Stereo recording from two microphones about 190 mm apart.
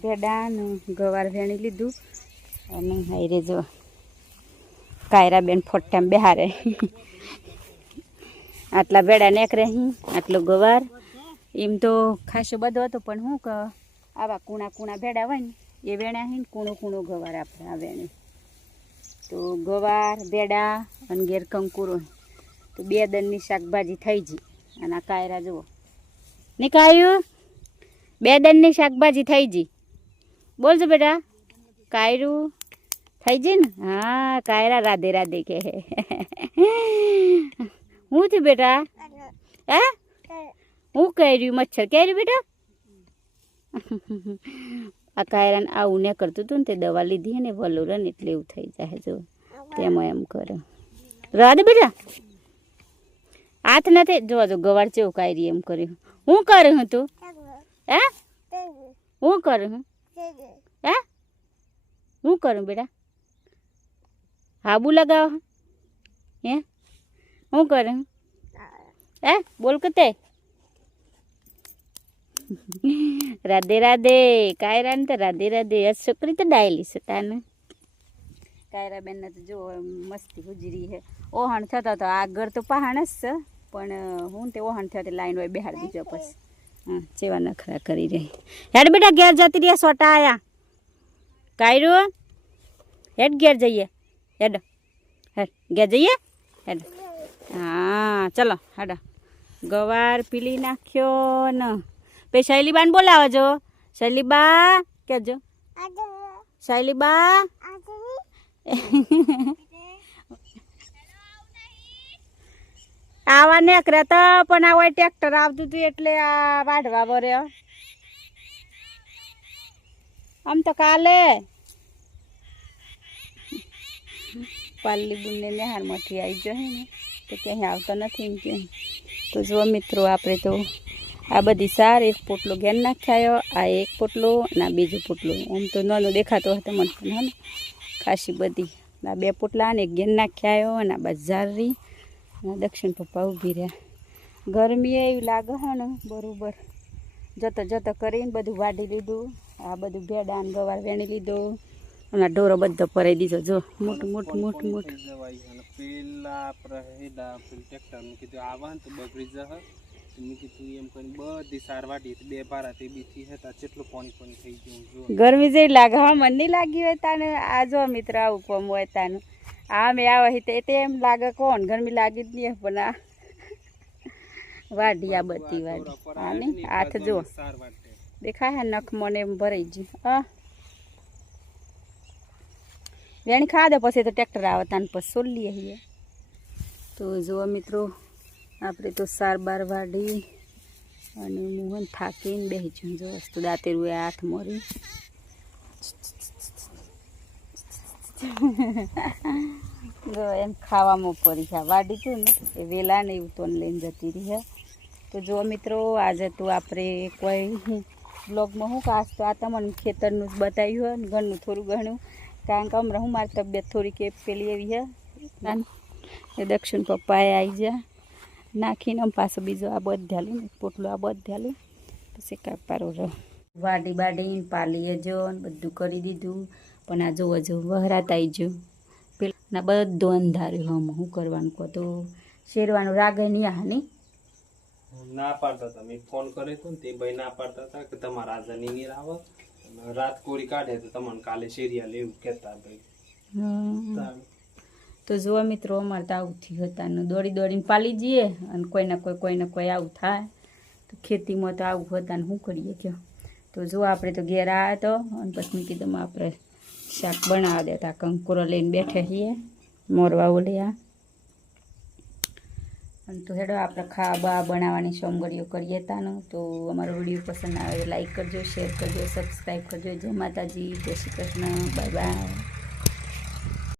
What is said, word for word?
પેડા ને ગવાર વેણી લીધું અને હાઈરે જો કાયરાબેન ફોટામાં બેહારે આટલા પેડા નેકરે અહીં આટલો ગવાર એમ તો ખાસો બધો હતો પણ શું કે આવા કૂણા કૂણા ભેડા હોય ને એ વેણ્યા અહીં કૂણો કૂણો ગવાર આપણે આ વેણી તો ગવાર ભેડા અને ઘેર કંકુરો તો બે દનની શાકભાજી થઈ ગઈ અને આ કાયરા જુઓ નીકાળ્યું બે દનની શાકભાજી થઈ ગઈ બોલજો બેટા કાયરું થઈ ગઈ ને હા કાયરા રાધે રાધે કે હું થયું બેટા હે હું કર્યું મચ્છર કર્યું બેટા આ કાયરાને આવું ને કરતું હતું ને તે દવા લીધી ને વલોરન એટલે એવું થઈ જાય જો તેમાં એમ કરે રાધે બેટા હાથ નથી જોવા જો ગવાર ચેવું કાયરી એમ કર્યું હું કરું હું તું હે હું કરું હું હે હું કરું બેટા હાબુ લગાવો હે હું કરું હે બોલ કતે રાધે રાધે કાયરા ને તો રાધે રાધે આ છોકરી તો ડાયલી છે તાને કાયરા બેન ને તો જો મસ્તી ગુજરી હે ઓહણ થતો તો આગળ તો પહાણ જ છે પણ હું તે ઓહણ થયો લાઈન હોય બહાર દીધો પછી હા જેવા નખરા કરી રહી હેડ બેટા ઘેર જતી રહ્યા સોટા આયા કાયરું હેડ ઘેર જઈએ હેડ હેડ ઘેર જઈએ હેડ હા ચલો હેડ ગવાર પીલી નાખ્યો ને પે શૈલીબાને બોલાવો જો શૈલીબા કહેજો શૈલીબા આવા નેકરા તો પણ આ હોય ટ્રેક્ટર આવતું હતું એટલે આ વાઢવા વર્યો આમ તો કાલે પાલી બુનને નેહારમાંથી આવી જાય ને તો ક્યાંય આવતો નથી એમ કે તો જો મિત્રો આપણે તો આ બધી સાર એક પોટલો ઘેર નાખ્યો આ એક પોટલો અને આ બીજો પોટલો આમ તો નાનો દેખાતો હતો મને હા ને ખાસી બધી આ બે પોટલા અને એક ઘેર નાખ્યો અને આ બજારી દક્ષિણ પપ્પા ઊભી રહ્યા ગરમી એવી લાગે હે ને બરાબર જતો જતો કરીને બધું વાઢી લીધું આ બધું ભેડા ને ગવાર વેણી લીધું અને ઢોરો બધો પરાઈ દીધો જો મોટું મોટું મોટું મોટું પેલા પ્રહેડા ટ્રેક્ટર નું કીધું આવા તો બગડી જશે મેં કીધું એમ કરીને બધી સાર વાટી બે પારા તે બીથી હતા કેટલું પાણી પાણી થઈ ગયું ગરમી જેવી લાગે હા મને નહીં લાગી હોય તાને આ જો મિત્ર આવું કોમ હોય તાને આ મેં આવે તે એમ લાગે કોણ ગરમી લાગી જ નહીં પણ આ વાઢી આ બધી વાઢી હા ને હાથ જો દેખાય નખ મને એમ ભરાઈ ગયું હા વેણી ખા દે પછી તો ટ્રેક્ટર આવે તાને પછી સોલી આવીએ તો જુઓ મિત્રો આપણે તો સાર બાર વાઢી અને મોહન થાકીને બેસી જઉં જો વસ્તુ દાંતેરું એ હાથ મોરી જો એમ ખાવામાં પડી છે વાઢી હતું ને એ વેલા ને એવું તો લઈને જતી રહી હે તો જો મિત્રો આજે તો આપણે કોઈ બ્લોગમાં હું કાશ તો આ તમને ખેતરનું જ બતાવ્યું હોય ને ઘરનું થોડું ઘણું કારણ કે હમણાં હું મારી તબિયત થોડીક એ પેલી એવી છે એ દક્ષિણ પપ્પાએ આવી જાય નાખીને આમ પાછો બીજો આ બધા લે પોટલું આ બધા લે પછી કાપારો રહ્યો વાડી બાડીને પાલીએ જો બધું કરી દીધું પણ આ જોવો જો વહરાત આવી ગયું પેલા બધું અંધાર્યું હમ શું કરવાનું કહો તો શેરવાનું રાગે નહીં આ નહીં ના પાડતા હતા મેં ફોન કર્યો હતો ને તે ભાઈ ના પાડતા હતા કે તમારા આજે નીર આવે રાત કોરી કાઢે તો તમને કાલે શેરિયા લેવું કહેતા ભાઈ તો જોવા મિત્રો અમારે તો આવું થયું હતા ને દોડી દોડીને પાલી જઈએ અને કોઈને કોઈ કોઈને કોઈ આવું થાય તો ખેતીમાં તો આવું હતા ને શું કરીએ કયો તો જો આપણે તો ઘેર આવ્યા તો અને પછી મેં કીધું આપણે શાક બનાવવા દેતા કંકુરો લઈને બેઠે છીએ મોરવા ઓલ્યા અને તો હેડો આપણે ખાવા બનાવવાની સોમગરીઓ કરીએ તાનું તો અમારો વિડીયો પસંદ આવે લાઈક કરજો શેર કરજો સબસ્ક્રાઈબ કરજો જય માતાજી જય શ્રી કૃષ્ણ બાય બાય.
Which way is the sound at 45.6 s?
15° right (ahead or behind).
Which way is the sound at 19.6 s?
15° left (ahead or behind).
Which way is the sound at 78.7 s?
15° left (ahead or behind).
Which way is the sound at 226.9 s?
45° left (ahead or behind).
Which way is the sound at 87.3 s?
5° left (ahead or behind).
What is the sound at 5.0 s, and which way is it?
Speech, centre (ahead or behind).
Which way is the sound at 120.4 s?
30° left (ahead or behind).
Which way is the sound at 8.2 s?
15° right (ahead or behind).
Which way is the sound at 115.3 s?
15° left (ahead or behind).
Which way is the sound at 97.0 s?
20° left (ahead or behind).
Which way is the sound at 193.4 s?
Centre (ahead or behind).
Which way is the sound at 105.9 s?
15° left (ahead or behind).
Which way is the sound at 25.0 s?
25° right (ahead or behind).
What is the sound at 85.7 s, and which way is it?
A woman's voice, 20° left (ahead or behind).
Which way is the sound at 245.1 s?
50° left (ahead or behind).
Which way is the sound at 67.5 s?
5° right (ahead or behind).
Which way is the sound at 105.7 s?
30° left (ahead or behind).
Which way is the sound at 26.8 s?
10° left (ahead or behind).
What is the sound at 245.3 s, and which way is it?
Speech, 30° left (ahead or behind).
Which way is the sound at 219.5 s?
Centre (ahead or behind).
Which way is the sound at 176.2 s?
20° left (ahead or behind).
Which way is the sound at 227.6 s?
15° left (ahead or behind).